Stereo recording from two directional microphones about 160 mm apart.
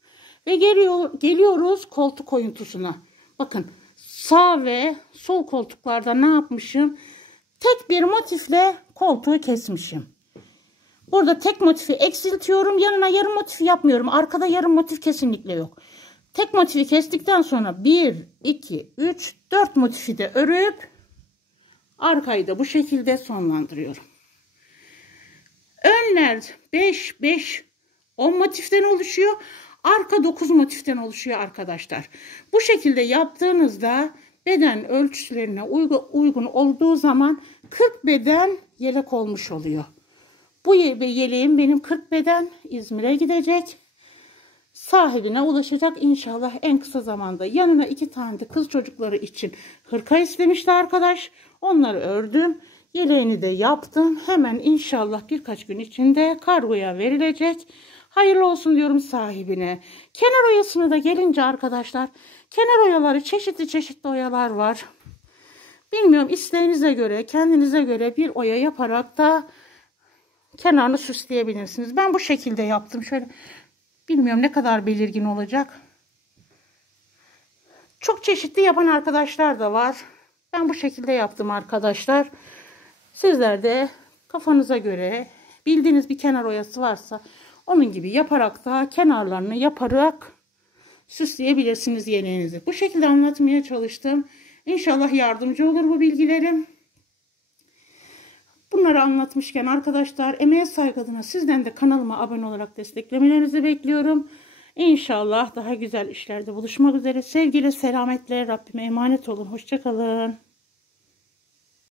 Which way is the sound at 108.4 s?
55° left (ahead or behind).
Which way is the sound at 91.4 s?
50° left (ahead or behind).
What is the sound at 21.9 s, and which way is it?
Speech, 35° left (ahead or behind).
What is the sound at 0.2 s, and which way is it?
A woman's voice, 25° left (ahead or behind).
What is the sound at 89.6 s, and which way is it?
Speech, 10° left (ahead or behind).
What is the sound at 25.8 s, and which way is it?
A woman's voice, 50° left (ahead or behind).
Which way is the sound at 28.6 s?
50° left (ahead or behind).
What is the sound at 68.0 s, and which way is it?
A woman's voice, 40° left (ahead or behind).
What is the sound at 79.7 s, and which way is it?
Speech, centre (ahead or behind).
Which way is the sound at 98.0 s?
45° left (ahead or behind).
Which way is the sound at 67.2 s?
10° left (ahead or behind).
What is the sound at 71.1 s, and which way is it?
Speech, 10° right (ahead or behind).